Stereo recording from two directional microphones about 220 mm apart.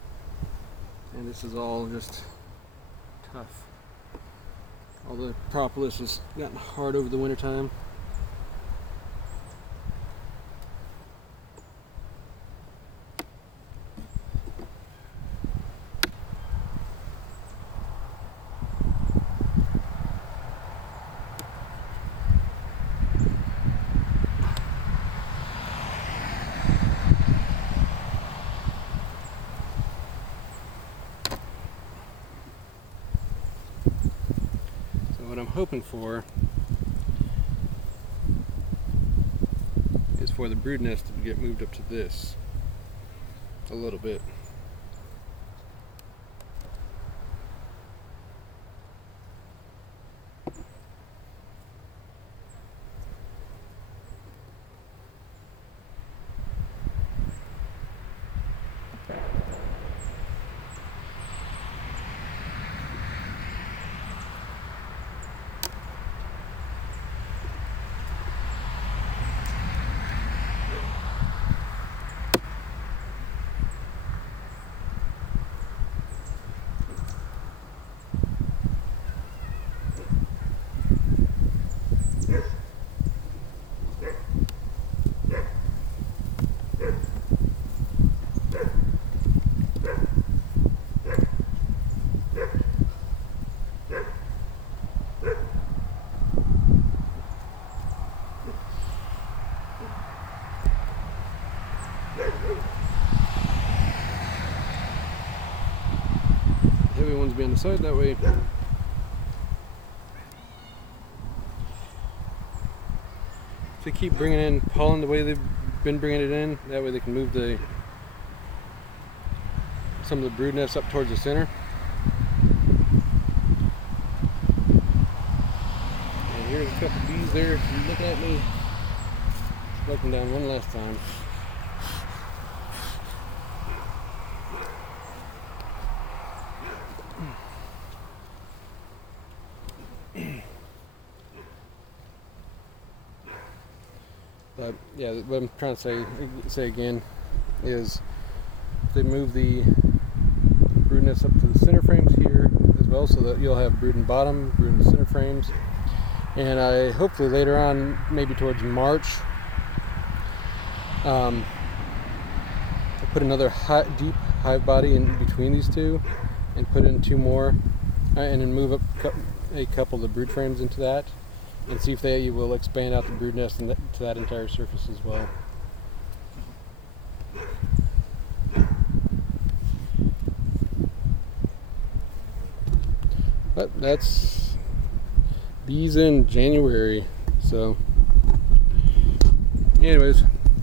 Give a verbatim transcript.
And this is all just tough. All the propolis has gotten hard over the winter time. What I'm hoping for is for the brood nest to get moved up to this a little bit. Heavy ones be on the side that way. If they keep bringing in pollen the way they've been bringing it in, that way they can move the some of the brood nests up towards the center. And here's a couple bees there. If you're looking at me, let them down one last time. But yeah, what I'm trying to say say again is if they move the brood nest up to the center frames here as well, so that you'll have brood in bottom, brood in center frames, and I hopefully later on, maybe towards March, um, I'll put another high, deep hive body in between these two, and put in two more, uh, and then move up a couple of the brood frames into that. And see if they will expand out the brood nest to that entire surface as well. But that's bees in January. So, anyways.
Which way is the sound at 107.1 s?
Centre (ahead or behind).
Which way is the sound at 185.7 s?
20° left (ahead or behind).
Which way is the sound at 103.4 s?
35° left (ahead or behind).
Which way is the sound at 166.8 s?
20° left (ahead or behind).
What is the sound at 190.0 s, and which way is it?
Speech, 20° right (ahead or behind).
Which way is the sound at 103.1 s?
20° left (ahead or behind).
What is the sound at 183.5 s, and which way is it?
Speech, 25° left (ahead or behind).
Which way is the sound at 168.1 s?
20° left (ahead or behind).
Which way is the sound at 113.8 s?
Centre (ahead or behind).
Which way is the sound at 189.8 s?
5° right (ahead or behind).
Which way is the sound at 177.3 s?
25° right (ahead or behind).